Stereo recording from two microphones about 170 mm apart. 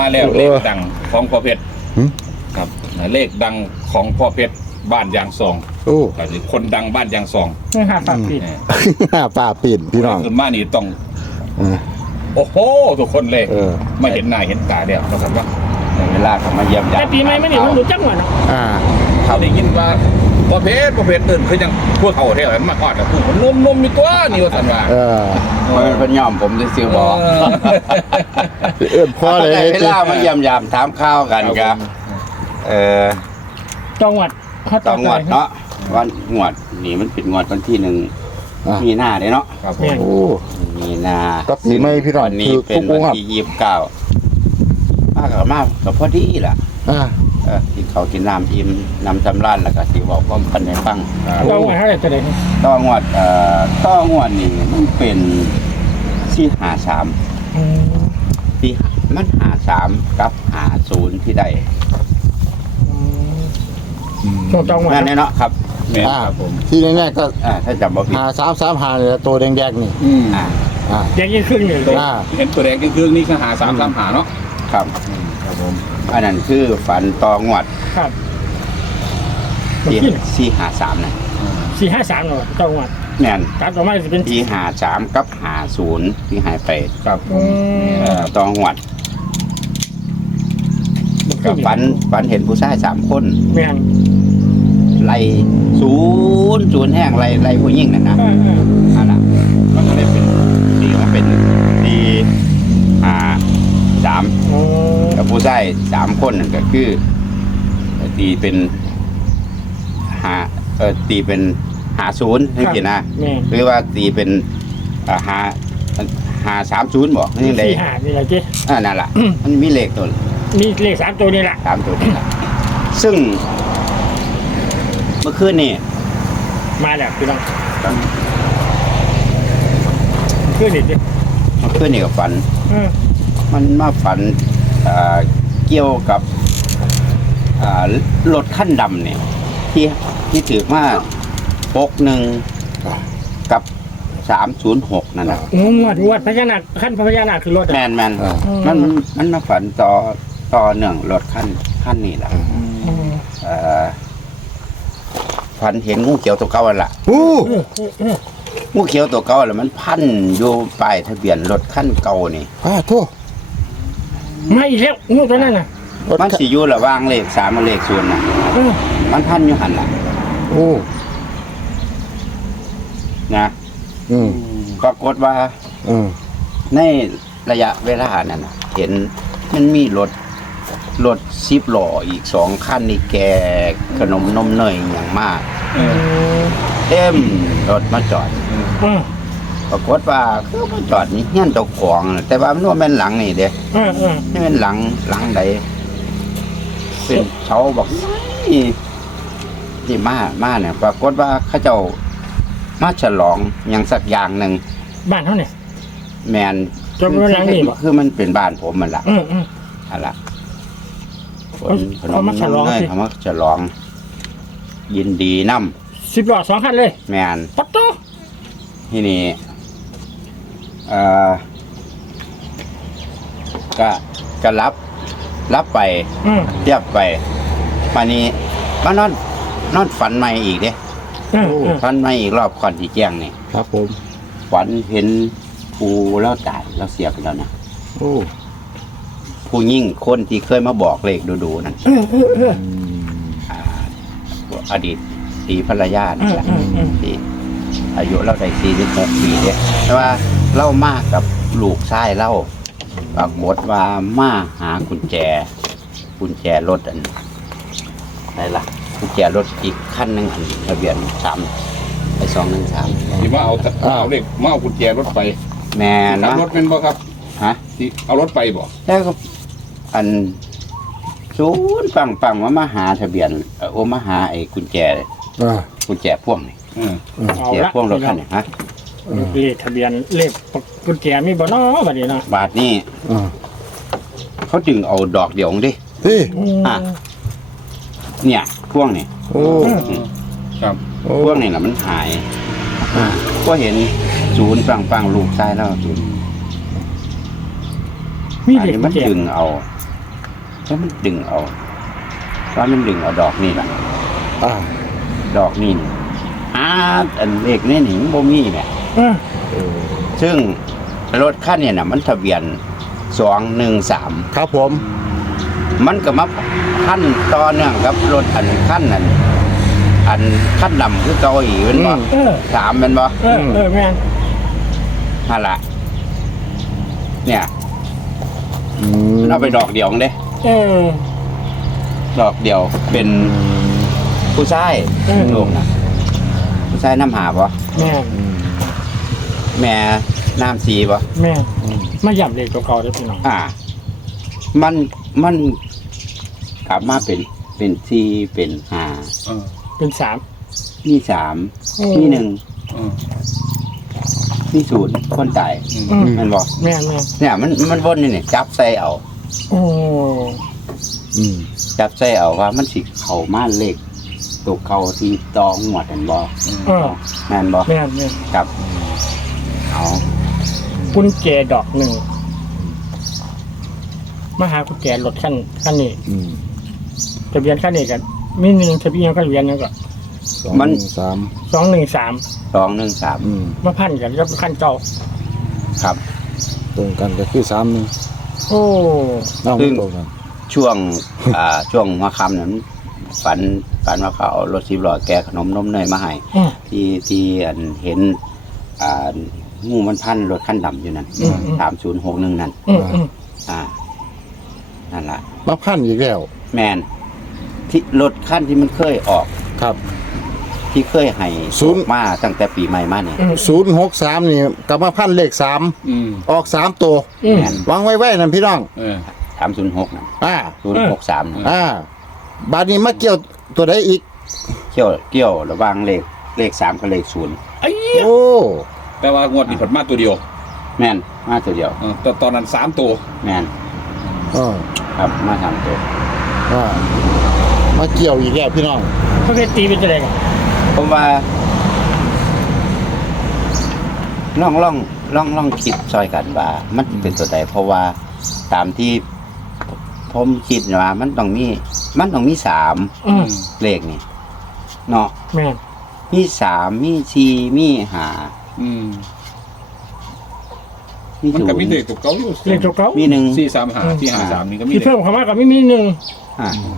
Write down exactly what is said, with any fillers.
มาแล้วเลขดังของพ่อเพชรครับเลขดังของพ่อเพชรบ้านยางซองโอ้คนดังบ้านยางซองห้าป่าปิ่นห้าป่าปิ่นพี่น้องขึ้นมานี่ต้องโอ้โหทุกคนเลยไม่เห็นหน้าเห็นตาเดียวเราทำว่าเวลาเขามาเยี่ยมญาติแต่ปีใหม่ไม่หนีมันรู้จักหน่อยนะอ่าเขาได้ยินว่าพ่อเพชรพ่อเพชรตื่นคือยังพวกเขาเท่าไหร่มาก่อนแต่พูดนมนมมีตัวนี่ว่าสันว่าเออมันเป็นย่อมผมจะซื้อบอกเอื้อพ่อเลยเวลามาเยี่ยมยามถามข้าวกันกันเออจังหวัดจังหวัดเนาะวันงวดนี่มันปิดงวดวันที่หนึ่งมีหน้าเลยเนาะครับโอ้มีหน้าก็ปีใหม่พี่น้องนี่เป็นวันที่ยี่สิบเก้ามากกับมากกับพอดีแหละอ่าเออกินเขากินน้ำอิ่มน้ำจำร้านแล้วก็สิบอกว่าพันในฟังต้องงวดเท่าไหร่จะได้ต้องงวดเอ่อต้องงวดนี่มันเป็นที่หาสามที่มันหาสามกับหาศูนย์ที่ได้นั่นเนาะครับอ่าที่แน่ๆก็ถ้าจำบ่ผิดหาสามสามหาเลยตัวแดงๆนี่อ่าอ่าแดงยิ่งครึ่งหนึ่งอ่าเห็นตัวแดงยิ่งครึ่งนี่คือหาสามสามหาเนาะครับครับผมอันนั้นคือฝันตองวดครับสี่สี่หาสามนะสี่ห้าสามเนาะตองวดแน่นตัดออกมาจะเป็นสี่หาสามกับหาศูนย์ที่หายไปครับตองวดกับฝันฝันเห็นผู้ชายสามคนแม่นไล่ศูนย์ศูนย์แห้งไล่ไล่ผู้ยิ่งนั่นนะอันนั้นมันก็เลยเป็นดีมันเป็นดีอ่าสามกับผู้ชายสามคนนั่นก็คือตีเป็นหาเออตีเป็นหาศูนย์นี่สินะหรือว่าตีเป็นอ่าหาหาสามศูนย์บอกนี่เลยหานี่อะไรจีอ่านั่นแหละมันมีเลขตัวมีเลขสามตัวนี่แหละสามตัวนี่แหละซึ่งเมื่อคืนนี่มาแล้วพี่น้องเมื่อคืนนี่เมื่อคืนนี่กับฝันมันมาฝันเกี่ยวกับรถขั้นดำเนี่ยที่ที่ถือว่าหกหนึ่งกับสามศูนย์หกนั่นแหละงวดงวดพญานาคขั้นพญานาคคือรถแมนแมนมันมันมาฝันต่อต่อเนื่องรถขั้นขั้นนี่แหละฝันเห็นงูเขียวตัวเก่าแหละงูเขียวตัวเก่าแหละมันพันอยู่ป้ายทะเบียนรถขั้นเก่านี่อ้าโธ่ไม่แล้วงูตัวนั้นน่ะมันสิอยู่ระหว่างเลขสามกับเลขศูนย์น่ะมันพันอยู่หันล่ะโอ้นะอืมปรากฏว่าอืมในระยะเวลานั้นน่ะเห็นมันมีรถรถสิบล้ออีกสองคันนี่แกขนมนมเนยอย่างมากเต็มรถมาจอดปรากฏว่าคือมาจอดนี่เงี้ยเจ้าของแต่ว่ามันว่าแม่นหลังนี่เด้นี่เป็นหลังหลังใดเป็นเสาบอกนี่ที่มามาเนี่ยปรากฏว่าเขาเจ้ามาฉลองอย่างสักอย่างหนึ่งบ้านเท่าเนี่ยแมนคือมันเป็นบ้านผมมันละอะไรคนเขามาฉลองเขามาฉลองยินดีน้ำสิบล้อสองคันเลยแมนปั๊บโตที่นี่เอ่อก็ก็รับรับไปเทียบไปป่านนี้มานอนนอนฝันใหม่อีกเด้ฝันใหม่อีกรอบก่อนที่แจ้งนี่ครับผมฝันเห็นภูแล้วตายแล้วเสียไปแล้วนะโอ้ ผู้ยิ่งคนที่เคยมาบอกเลขดูๆนั่นอดีตสีภรรยานี่แหละที่อายุเราได้สี่สิบหกปีเนี่ยแต่ว่าเล่ามากกับลูกชายเล่าปรากฏว่ามาหากุญแจกุญแจรถอันไหนล่ะกุญแจรถอีกขั้นหนึ่งอันทะเบียนสามไอ้สองหนึ่งสามที่มาเอาเอาเด็กมาเอากุญแจรถไปแม่นะรถเป็นบ่ครับฮะที่เอารถไปบ่แล้วก็อันศูนย์ปังปังว่ามาหาทะเบียนโอมาหาไอ้กุญแจกุญแจพ่วงนี่กุญแจพ่วงรถคันนี้ฮะเลขทะเบียนเลขกุญแจมีบ่น้อบาทนี้เนาะบาทนี้เขาจึงเอาดอกเดียวดิอ่ะเนี่ยพ่วงนี่โอ้ครับพ่วงนี่แหละมันหายก็เห็นศูนย์ปังปังลูกชายแล้วศูนย์มีเด็กมันดึงเอาแล้วมันดึงเอาว่ามันดึงเอาดอกนี่แหละดอกนี่อาอันเลขนี่หนิงโบมี่เนี่ยซึ่งรถคันเนี่ยนะมันทะเบียนสองหนึ่งสามครับผมมันก็มาขั้นต่อเนื่องกับรถอันขั้นนั่นอันขั้นดำคือเกาหลีเป็นบ่สามเป็นบ่เออเออแม่นนั่นแหละเนี่ยเอาไปดอกเดียวเด้เออดอกเดียวเป็นผู้ชายลูกนะผู้ชายน้ำหาบ่แม่แม่น้ำสีบ่แม่ไม่หยับเลยตัวเก่าได้พี่น้องอ่ามันมันกลับมาเป็นเป็นสีเป็นห้าเป็นสามนี่สามนี่หนึ่งนี่ศูนย์คนตายมันบอกแม่แม่เนี่ยมันมันวนนี่เนี่ยจับใส่เอาโอ้จับใส่เอาว่ามันสิเข่ามาเลขตัวเก่าที่ตองหมดเห็นบอกแม่นบอกแม่แม่กับเอากุญแจดอกหนึ่งมาหากุญแจรถขั้นขั้นนี้ทะเบียนขั้นนี้กันมีหนึ่งทะเบียนก็ทะเบียนนึงก็มันสามสองหนึ่งสามสองหนึ่งสามมาพันกันก็ขั้นเก่าครับตรงกันก็คือสามนึงโอ้ซึ่งช่วงอ่าช่วงมาคำนั้นฝันฝันว่าเขาเอารถสิบล้อแกขนมนมเนยมาให้ที่ที่เห็นอ่างูมันพันรถขั้นดำอยู่นั่นสามศูนย์หกหนึ่งนั่นอ่านั่นแหละมาพันอีกแล้วแมนที่รถขั้นที่มันเคยออกครับที่เคยให้ศูนย์มาตั้งแต่ปีใหม่มาเนี่ยศูนย์หกสามนี่กับมาพันเลขสามออกสามตัววางไว้ไว้นั่นพี่น้องสามศูนย์หกนะอ่าศูนย์หกสามอ่าบาดนี้มาเกี่ยวตัวใดอีกเกี่ยวเกี่ยวระหว่างเลขเลขสามกับเลขศูนย์โอ้แต่ว่างวดนี้ผลมาตัวเดียวแมนมาตัวเดียวแต่ตอนนั้นสามตัวแมนครับมาสามตัวมาเกี่ยวอีกแล้วพี่น้องเขาเคยตีเป็นอะไรกันผมว่าล่องล่องล่องล่องคิดซอยกันว่ามันเป็นตัวใดเพราะว่าตามที่ผมคิดว่ามันต้องมีมันต้องมีสามเลขนี่เนาะมีสามมีสี่มีห้ามันกับมีเลขตัวเก่าเลขตัวเก่ามีหนึ่งสี่สามห้าสี่ห้าสามนี่ก็มีที่เพิ่มเข้ามากับไม่มีหนึ่ง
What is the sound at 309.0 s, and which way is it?
Speech, 40° left (ahead or behind).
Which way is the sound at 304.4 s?
15° right (ahead or behind).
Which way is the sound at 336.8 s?
5° left (ahead or behind).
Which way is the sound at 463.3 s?
45° left (ahead or behind).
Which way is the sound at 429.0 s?
50° left (ahead or behind).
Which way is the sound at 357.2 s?
5° left (ahead or behind).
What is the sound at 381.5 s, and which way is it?
Speech, 40° left (ahead or behind).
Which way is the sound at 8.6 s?
15° right (ahead or behind).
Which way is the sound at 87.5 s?
50° left (ahead or behind).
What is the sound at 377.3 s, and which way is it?
Speech, 40° left (ahead or behind).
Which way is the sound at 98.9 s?
60° left (ahead or behind).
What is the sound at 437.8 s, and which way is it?
Speech, 25° right (ahead or behind).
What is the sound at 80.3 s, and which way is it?
Speech, 5° left (ahead or behind).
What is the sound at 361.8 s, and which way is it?
Speech, 5° left (ahead or behind).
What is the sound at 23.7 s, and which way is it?
Speech, 60° left (ahead or behind).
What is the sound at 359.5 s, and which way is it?
Speech, 40° left (ahead or behind).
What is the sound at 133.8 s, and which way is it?
Speech, 5° left (ahead or behind).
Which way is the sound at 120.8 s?
50° left (ahead or behind).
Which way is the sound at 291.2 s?
5° left (ahead or behind).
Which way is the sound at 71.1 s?
50° left (ahead or behind).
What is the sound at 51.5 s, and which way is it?
Speech, 50° left (ahead or behind).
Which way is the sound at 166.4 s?
5° left (ahead or behind).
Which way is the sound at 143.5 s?
5° left (ahead or behind).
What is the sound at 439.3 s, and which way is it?
Speech, 45° left (ahead or behind).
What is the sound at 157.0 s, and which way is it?
Speech, 20° right (ahead or behind).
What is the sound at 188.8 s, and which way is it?
Speech, 40° left (ahead or behind).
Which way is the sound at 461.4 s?
45° left (ahead or behind).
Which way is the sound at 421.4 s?
20° right (ahead or behind).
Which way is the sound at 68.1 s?
25° right (ahead or behind).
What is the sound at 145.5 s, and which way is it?
Speech, 55° left (ahead or behind).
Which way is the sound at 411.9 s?
10° left (ahead or behind).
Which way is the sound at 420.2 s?
20° right (ahead or behind).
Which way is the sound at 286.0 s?
15° right (ahead or behind).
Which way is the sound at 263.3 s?
55° left (ahead or behind).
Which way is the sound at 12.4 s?
50° left (ahead or behind).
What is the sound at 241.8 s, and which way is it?
A woman's voice, 45° left (ahead or behind).